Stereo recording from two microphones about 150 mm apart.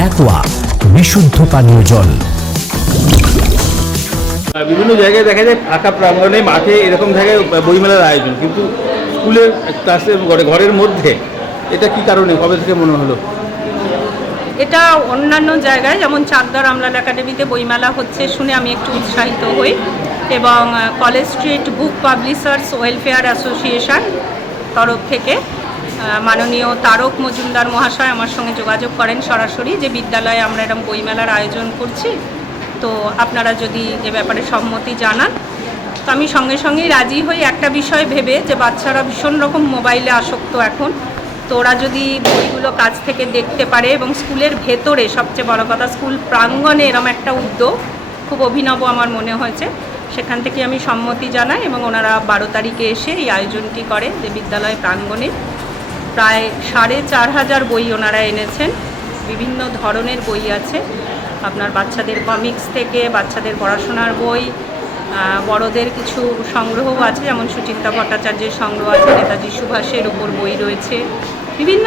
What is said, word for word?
Aqua বিশুদ্ধ পানীয় জল। বিভিন্ন জায়গায় দেখা যায় ফাঁকা প্রাঙ্গণে মাঠে এরকম জায়গায় বইমেলার আয়োজন, কিন্তু স্কুলের ক্লাসের ঘরের মধ্যে এটা কি কারণে, কবে থেকে মনে হলো? এটা অন্যান্য জায়গায় যেমন চাকদা রামলাল একাডেমিতে বইমেলা হচ্ছে শুনে আমি একটু উৎসাহিত হই, এবং কলেজ স্ট্রিট বুক পাবলিশার্স ওয়েলফেয়ার অ্যাসোসিয়েশন তরফ থেকে মাননীয় তারক মজুমদার মহাশয় আমার সঙ্গে যোগাযোগ করেন সরাসরি যে বিদ্যালয়ে আমরা এরকম বইমেলার আয়োজন করছি, তো আপনারা যদি এ ব্যাপারে সম্মতি জানান। তো আমি সঙ্গে সঙ্গেই রাজি হই একটা বিষয় ভেবে যে বাচ্চারা ভীষণ রকম মোবাইলে আসক্ত এখন, তো ওরা যদি বইগুলো কাছ থেকে দেখতে পারে এবং স্কুলের ভেতরে সবচেয়ে বড় কথা স্কুল প্রাঙ্গণে এরকম একটা উদ্যোগ খুব অভিনব আমার মনে হয়েছে, সেখান থেকে আমি সম্মতি জানাই এবং ওনারা বারো তারিখে এসে এই আয়োজনটি করে যে বিদ্যালয় প্রাঙ্গণে প্রায় সাড়ে চার হাজার বই ওনারা এনেছেন, বিভিন্ন ধরনের বই আছে, আপনার বাচ্চাদের কমিক্স থেকে বাচ্চাদের পড়াশোনার বই, বড়দের কিছু সংগ্রহও আছে যেমন সুচিন্তা ভট্টাচার্যের সংগ্রহ আছে, নেতাজি সুভাষের উপর বই রয়েছে, বিভিন্ন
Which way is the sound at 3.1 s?
Centre (ahead or behind).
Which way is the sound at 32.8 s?
Centre (ahead or behind).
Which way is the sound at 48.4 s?
5° left (ahead or behind).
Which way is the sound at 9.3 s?
20° left (ahead or behind).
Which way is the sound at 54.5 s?
Centre (ahead or behind).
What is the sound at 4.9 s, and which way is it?
A man's voice, 10° left (ahead or behind).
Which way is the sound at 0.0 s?
Centre (ahead or behind).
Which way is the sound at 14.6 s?
Centre (ahead or behind).